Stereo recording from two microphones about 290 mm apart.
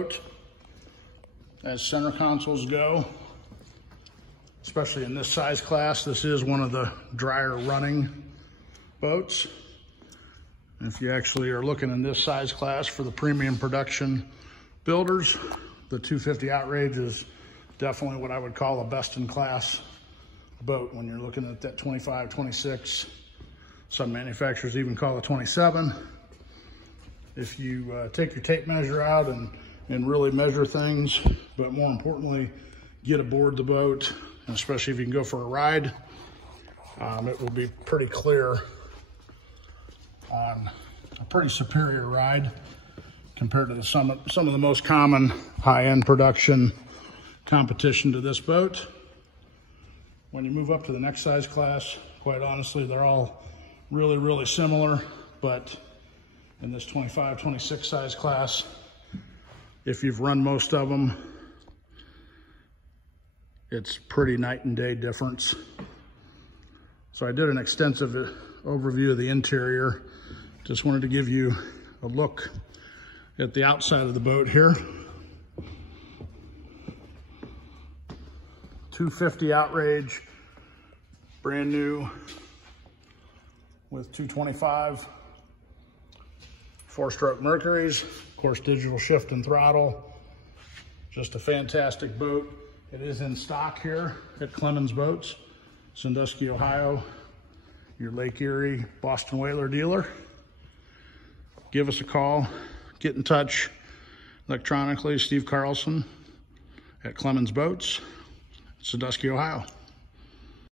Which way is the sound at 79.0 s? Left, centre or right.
Centre.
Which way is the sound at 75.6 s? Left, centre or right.
Left.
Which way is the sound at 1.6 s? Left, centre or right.
Centre.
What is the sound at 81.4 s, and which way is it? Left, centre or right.
Speech, centre.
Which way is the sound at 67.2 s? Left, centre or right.
Centre.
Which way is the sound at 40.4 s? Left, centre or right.
Centre.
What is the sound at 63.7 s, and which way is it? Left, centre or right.
A man's voice, centre.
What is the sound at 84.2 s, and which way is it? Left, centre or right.
A man's voice, centre.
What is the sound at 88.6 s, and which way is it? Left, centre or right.
A man's voice, left.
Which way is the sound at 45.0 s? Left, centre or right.
Centre.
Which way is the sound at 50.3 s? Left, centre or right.
Left.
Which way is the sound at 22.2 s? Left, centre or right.
Centre.